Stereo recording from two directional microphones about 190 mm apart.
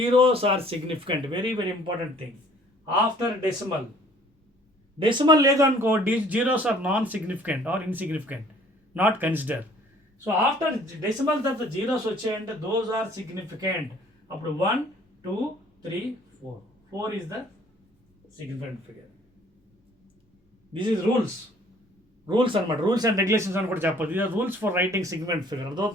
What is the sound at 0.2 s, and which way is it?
Speech, 30° right (ahead or behind).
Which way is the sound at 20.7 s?
25° right (ahead or behind).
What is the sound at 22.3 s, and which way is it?
Speech, 25° right (ahead or behind).